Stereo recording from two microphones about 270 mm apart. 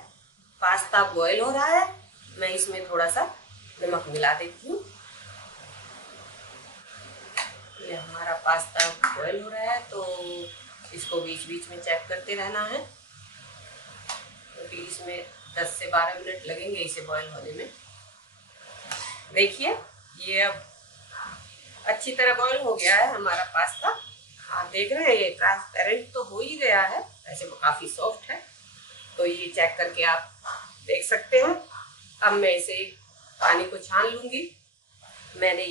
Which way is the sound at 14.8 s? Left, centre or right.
Centre.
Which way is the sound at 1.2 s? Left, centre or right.
Centre.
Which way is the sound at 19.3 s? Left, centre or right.
Centre.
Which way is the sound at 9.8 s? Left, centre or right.
Left.